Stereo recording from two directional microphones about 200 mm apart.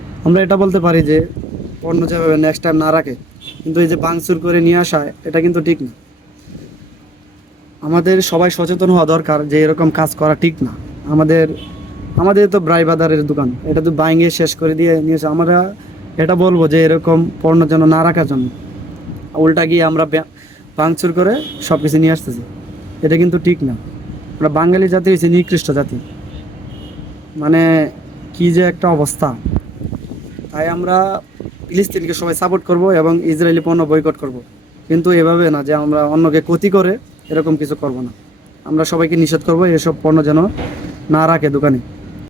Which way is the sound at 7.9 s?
15° right (ahead or behind).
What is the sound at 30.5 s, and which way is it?
Speech, 15° right (ahead or behind).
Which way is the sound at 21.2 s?
15° right (ahead or behind).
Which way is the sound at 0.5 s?
15° right (ahead or behind).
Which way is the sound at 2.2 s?
15° right (ahead or behind).